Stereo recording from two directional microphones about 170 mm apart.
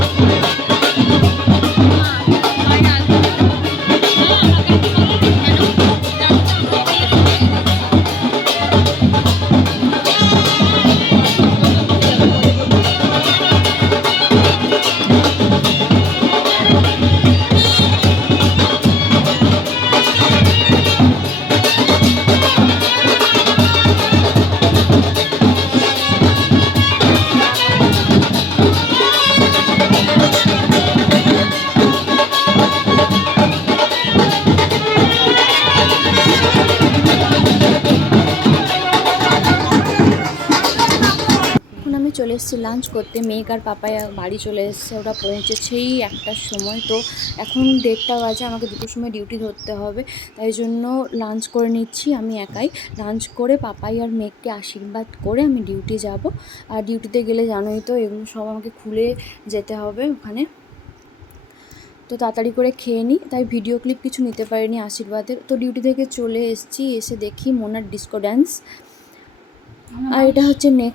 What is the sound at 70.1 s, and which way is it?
Speech, 30° left (ahead or behind).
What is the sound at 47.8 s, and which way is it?
A woman's voice, 25° left (ahead or behind).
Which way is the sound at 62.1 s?
25° left (ahead or behind).